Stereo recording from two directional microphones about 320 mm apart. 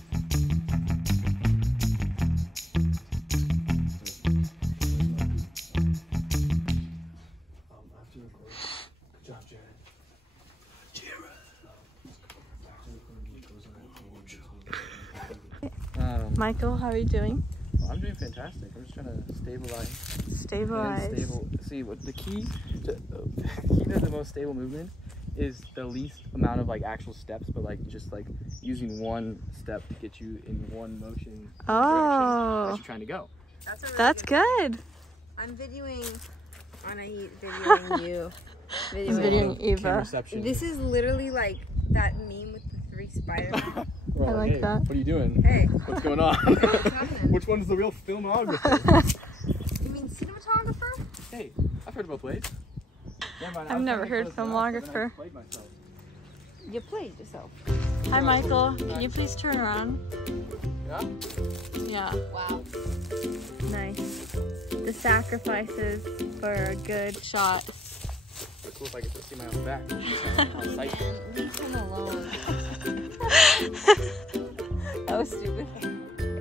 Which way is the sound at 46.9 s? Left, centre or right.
Left.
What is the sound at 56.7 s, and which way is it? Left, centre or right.
Speech, centre.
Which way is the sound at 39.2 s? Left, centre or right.
Centre.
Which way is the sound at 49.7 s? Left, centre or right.
Centre.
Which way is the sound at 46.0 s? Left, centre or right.
Centre.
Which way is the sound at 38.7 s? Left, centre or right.
Centre.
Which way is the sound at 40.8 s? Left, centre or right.
Left.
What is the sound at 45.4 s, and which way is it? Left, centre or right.
Speech, left.